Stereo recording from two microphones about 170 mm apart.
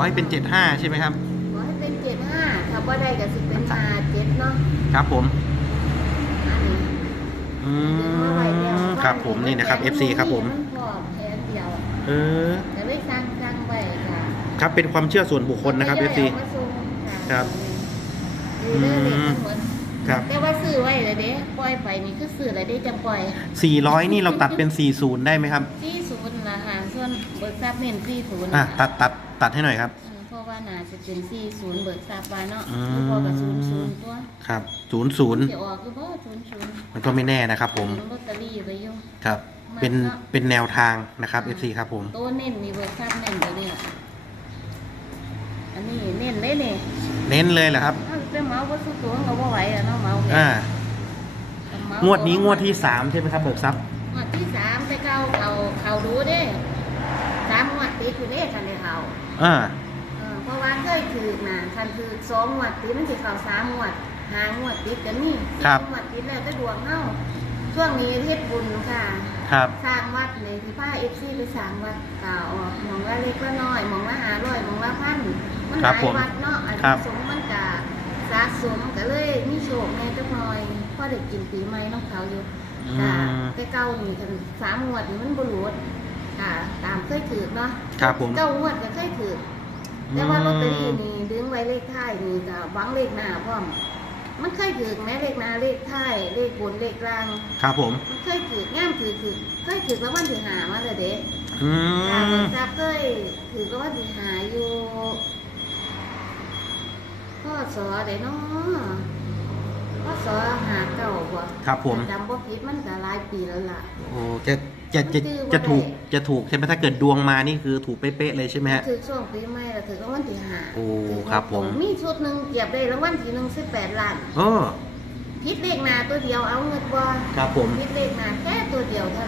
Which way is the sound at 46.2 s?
15° right (ahead or behind).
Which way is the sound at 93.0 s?
20° right (ahead or behind).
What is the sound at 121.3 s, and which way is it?
Speech, 5° right (ahead or behind).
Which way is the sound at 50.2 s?
Centre (ahead or behind).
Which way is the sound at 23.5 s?
Centre (ahead or behind).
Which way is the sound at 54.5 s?
25° right (ahead or behind).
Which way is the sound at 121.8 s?
20° right (ahead or behind).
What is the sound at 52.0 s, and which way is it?
Speech, 10° right (ahead or behind).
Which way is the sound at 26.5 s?
30° right (ahead or behind).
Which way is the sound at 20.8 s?
30° right (ahead or behind).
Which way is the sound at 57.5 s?
20° right (ahead or behind).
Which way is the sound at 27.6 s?
30° right (ahead or behind).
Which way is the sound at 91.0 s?
20° right (ahead or behind).